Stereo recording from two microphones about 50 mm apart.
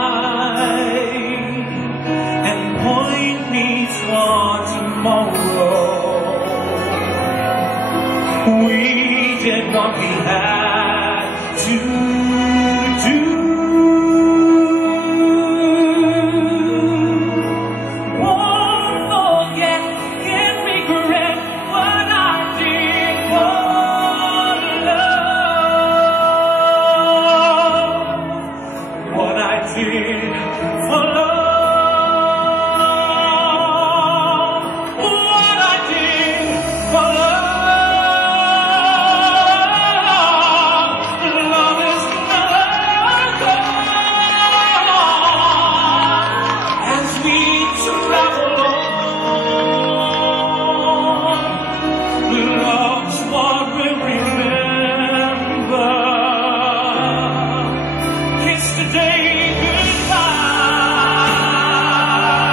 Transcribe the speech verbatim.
and point me toward tomorrow. We did what we had to do. Won't forget, can't regret what I did for love. What I did for love. What I did for love.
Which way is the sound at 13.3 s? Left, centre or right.
Right.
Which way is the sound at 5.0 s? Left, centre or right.
Left.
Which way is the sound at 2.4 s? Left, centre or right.
Left.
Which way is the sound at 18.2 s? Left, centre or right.
Left.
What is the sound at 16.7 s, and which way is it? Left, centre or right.
Music, left.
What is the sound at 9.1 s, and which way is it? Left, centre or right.
Music, left.